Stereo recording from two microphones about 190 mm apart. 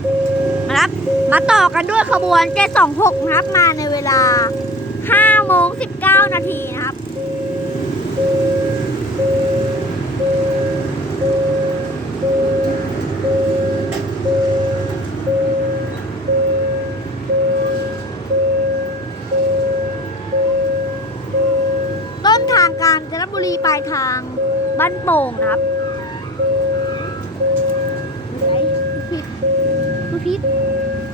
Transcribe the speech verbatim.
มาครับมาต่อกันด้วยขบวนเจ็ดสองหกนะครับมาในเวลาห้าโมงสิบเก้านาทีนะครับต้นทางกาญจนบุรีปลายทางบ้านโป่งนะครับผู้พิษ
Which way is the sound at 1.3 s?
5° right (ahead or behind).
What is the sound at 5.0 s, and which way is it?
Child singing, 10° left (ahead or behind).